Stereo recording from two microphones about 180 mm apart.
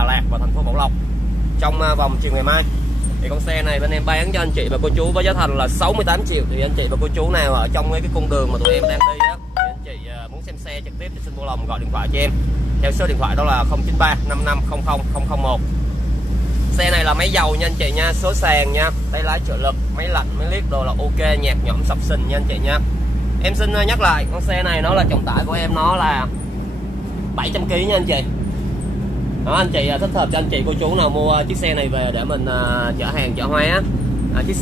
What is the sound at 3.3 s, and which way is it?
Speech, centre (ahead or behind).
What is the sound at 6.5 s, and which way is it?
Speech, 30° right (ahead or behind).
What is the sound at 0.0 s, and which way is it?
Vehicle, 15° right (ahead or behind).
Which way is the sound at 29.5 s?
5° right (ahead or behind).